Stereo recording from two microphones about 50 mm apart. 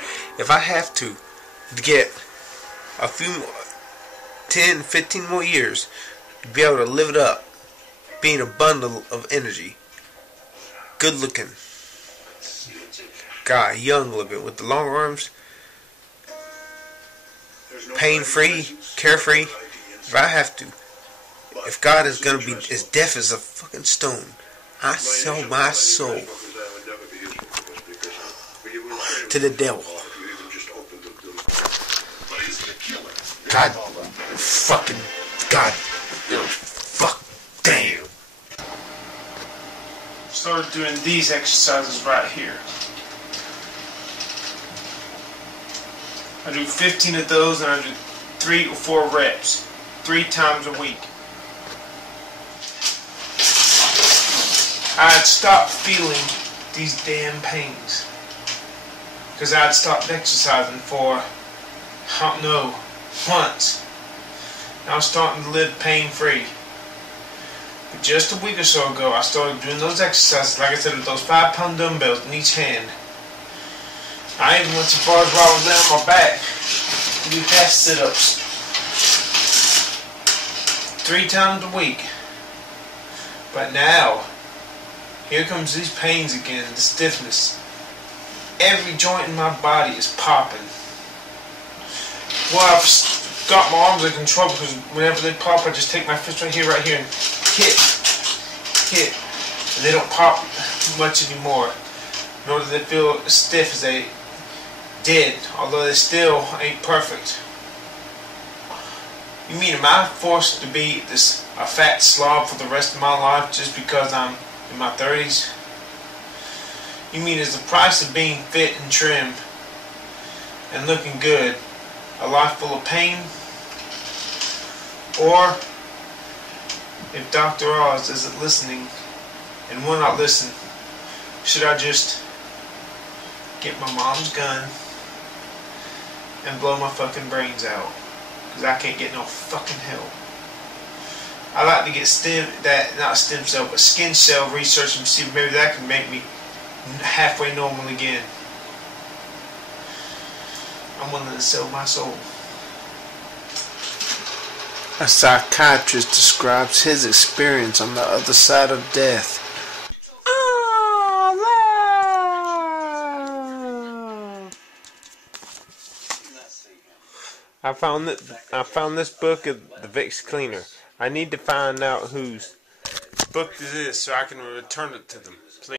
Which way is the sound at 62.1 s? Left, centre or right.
Centre.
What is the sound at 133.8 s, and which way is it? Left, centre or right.
Speech, centre.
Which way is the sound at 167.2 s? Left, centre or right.
Centre.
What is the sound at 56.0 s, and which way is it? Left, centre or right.
Speech, centre.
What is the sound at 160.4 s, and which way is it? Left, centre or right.
Wail, left.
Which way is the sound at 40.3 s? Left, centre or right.
Centre.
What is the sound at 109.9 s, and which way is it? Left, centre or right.
Speech, centre.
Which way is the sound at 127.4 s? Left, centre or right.
Centre.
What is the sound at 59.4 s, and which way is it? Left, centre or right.
Speech, centre.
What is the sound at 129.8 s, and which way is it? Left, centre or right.
Speech, centre.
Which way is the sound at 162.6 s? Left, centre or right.
Centre.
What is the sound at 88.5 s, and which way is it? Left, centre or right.
Speech, centre.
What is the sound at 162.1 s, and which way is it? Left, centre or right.
Siren, centre.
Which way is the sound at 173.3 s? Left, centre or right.
Centre.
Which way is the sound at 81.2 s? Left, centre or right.
Centre.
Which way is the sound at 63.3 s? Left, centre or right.
Centre.